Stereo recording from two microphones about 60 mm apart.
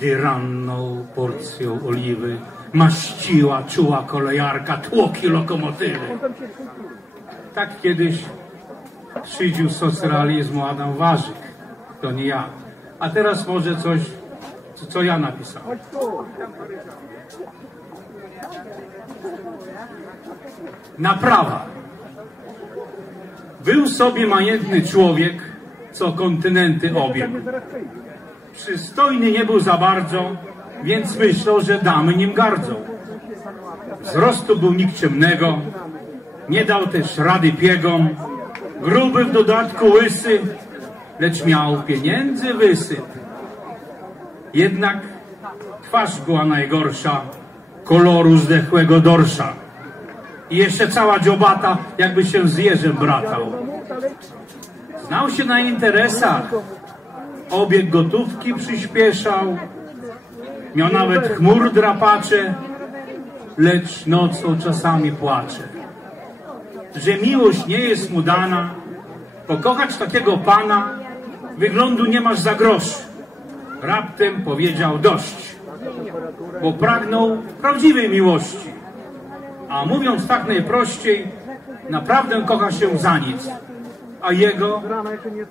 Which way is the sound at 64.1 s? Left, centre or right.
Right.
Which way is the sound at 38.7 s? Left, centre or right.
Right.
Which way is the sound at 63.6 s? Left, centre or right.
Right.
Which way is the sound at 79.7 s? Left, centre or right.
Right.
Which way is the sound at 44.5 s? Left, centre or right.
Right.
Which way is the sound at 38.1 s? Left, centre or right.
Centre.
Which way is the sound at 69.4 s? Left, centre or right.
Right.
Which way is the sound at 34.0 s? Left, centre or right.
Right.